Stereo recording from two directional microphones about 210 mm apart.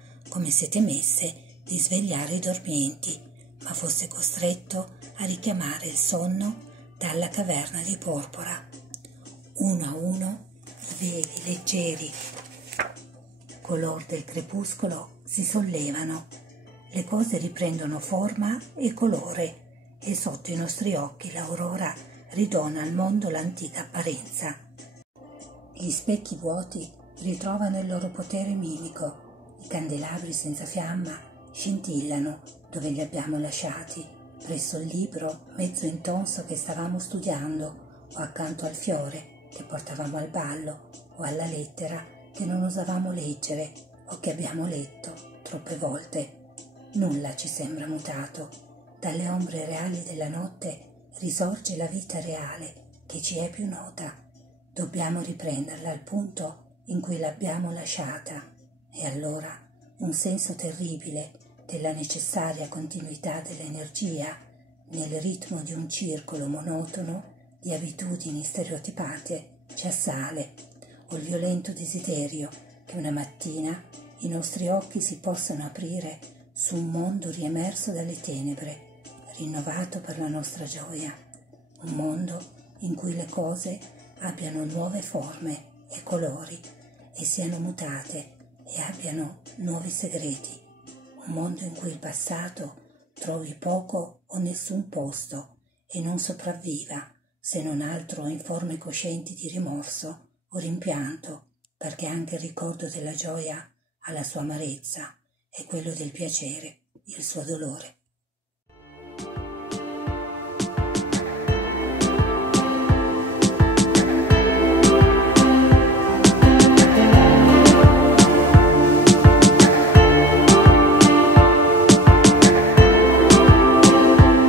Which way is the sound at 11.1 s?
35° right (ahead or behind).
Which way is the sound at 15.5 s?
25° right (ahead or behind).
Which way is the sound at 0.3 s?
30° right (ahead or behind).